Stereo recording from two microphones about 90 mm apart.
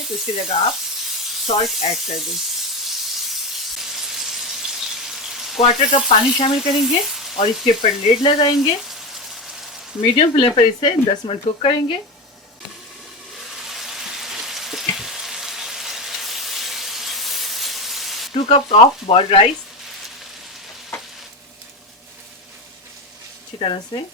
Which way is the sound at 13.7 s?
5° right (ahead or behind).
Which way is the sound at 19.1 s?
90° left.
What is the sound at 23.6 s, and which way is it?
Speech, 75° left (ahead or behind).